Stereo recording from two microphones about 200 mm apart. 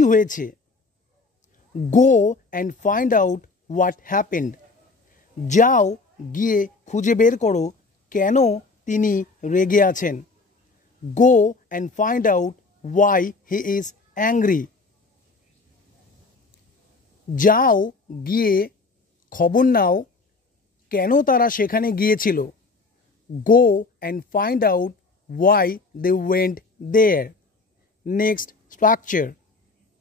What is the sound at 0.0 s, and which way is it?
Speech, 40° left (ahead or behind).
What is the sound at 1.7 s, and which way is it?
Speech, 35° left (ahead or behind).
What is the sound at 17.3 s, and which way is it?
Speech, 45° left (ahead or behind).